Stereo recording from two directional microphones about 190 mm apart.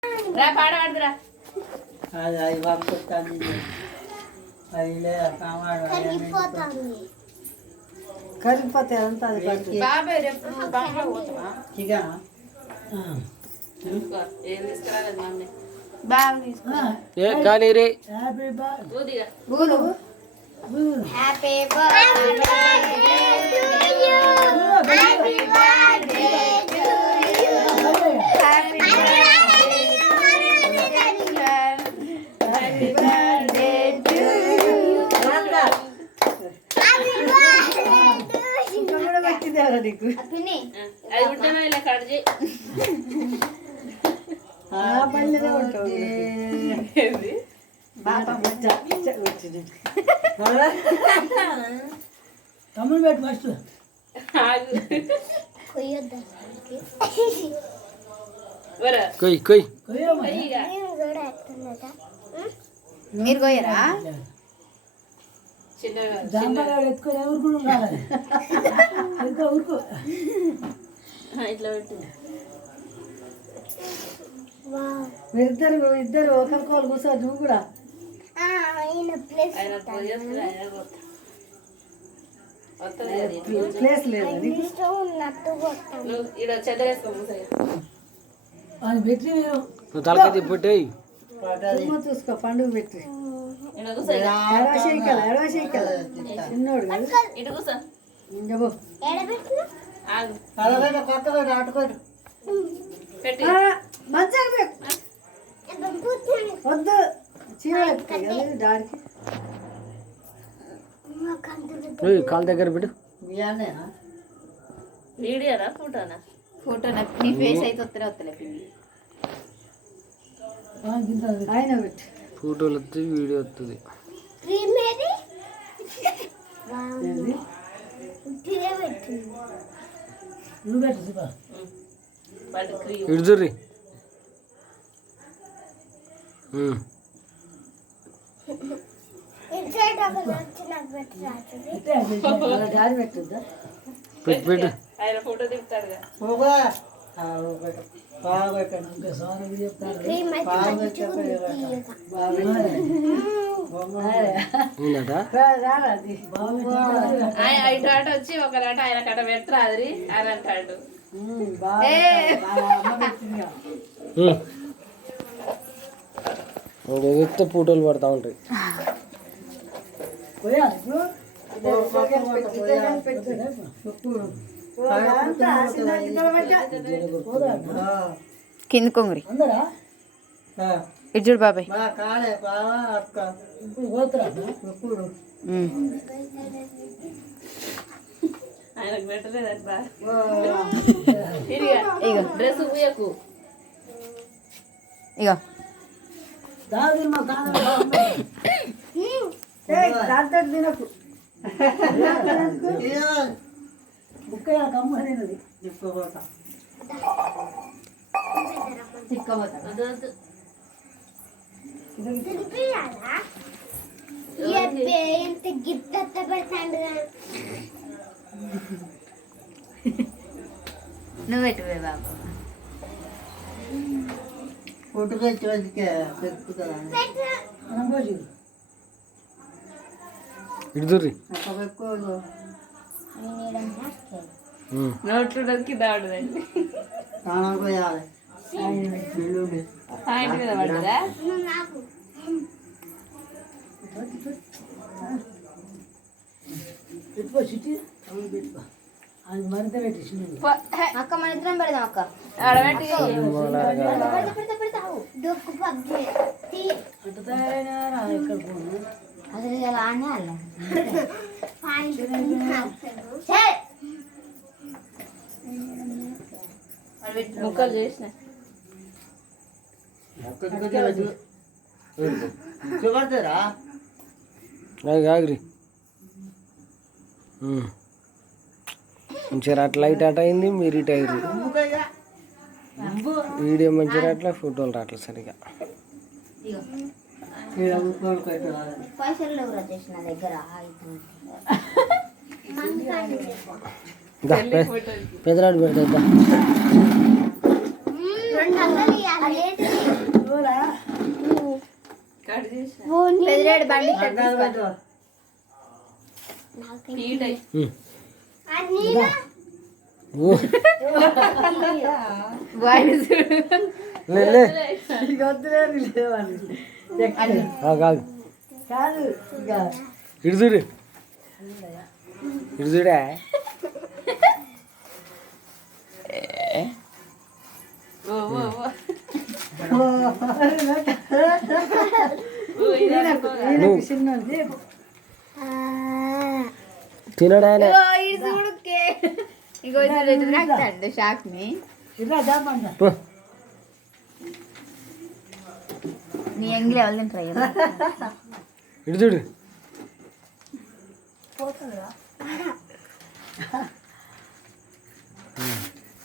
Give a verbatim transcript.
రా పాడ పాడదురా అది అది పంపుతాను అది లేదా కామాడు కరిగిపోతే అంతా అది బాబాయ్ రేపు బాగా పోతావా ఇక ఏం తీసుకురాలేదు మమ్మీ బాగా తీసుకురా ఏ ఖాళీ రే happy birthday బూలు happy birthday to you happy birthday to you happy తమ్ముడు పెట్టు ఫస్ట్ కొయ్ కొయ్ మీరు కొయ్యరా ఎత్తుకొని ఊరుకుని కావాలి ఇంకా ఊరుకో ఇట్లా పెట్టి ఇద్దరు ఇద్దరు ఒకరికోవాలి కూర్చో నువ్వు కూడా ప్లేస్ లేదు అది పెట్టి చూసుకో పండుగ పెట్టి చిన్నోడు వద్దు చీర డాడికి కాళ్ళ దగ్గర పెట్టు వీడియోనా ఫోటోనా ఫోటోనా నీ ఫేస్ అయితే వస్తలే వస్తలే పిల్లి ఆయన పెట్టు ఫోటోలు వస్తుంది వీడియో వస్తుంది ఇడుచుర్రి పెట్టు పెట్టు ఆయన ఫోటో దిగుతాడుగా ఇటు వచ్చి ఒక రాట ఆయన కట పెట్టరాది అని అంటాడు ఫోటోలు పడతా ఉంటాయి కింద కొంగరి ఇటు చూడు బాబాయ్. ఇగో నువ్వు ఎటు బాబు ఇడుదుర్రి నోట్లు నొక్కి దాడుదండి పాయింట్ మీద పడ్డదా అక్క మన ఇద్దరం పెడదాం అక్క అసలు ఇలా ఆనే అల్ల ముక్కలు చేసిన ఆగ్రి మంచిగా అట్లా లైట్ అట అయింది. మీరు ఇటు అయ్యారు. వీడియో మంచిగా అట్లా ఫోటోలు రావట్లేదు సరిగా. పెద్దరాడు పెడతా ఇడుచుడే ఇడుచుడే తినడా షాక్ నీ ఎంగిలి ఎవరు తింటారా ఇటు చూడు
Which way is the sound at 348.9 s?
5° left (ahead or behind).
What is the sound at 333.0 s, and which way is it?
A woman's voice, 5° left (ahead or behind).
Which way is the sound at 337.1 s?
20° right (ahead or behind).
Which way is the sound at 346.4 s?
15° left (ahead or behind).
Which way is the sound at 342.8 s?
15° right (ahead or behind).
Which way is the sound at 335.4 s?
15° right (ahead or behind).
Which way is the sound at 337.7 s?
30° left (ahead or behind).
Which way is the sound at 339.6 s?
35° left (ahead or behind).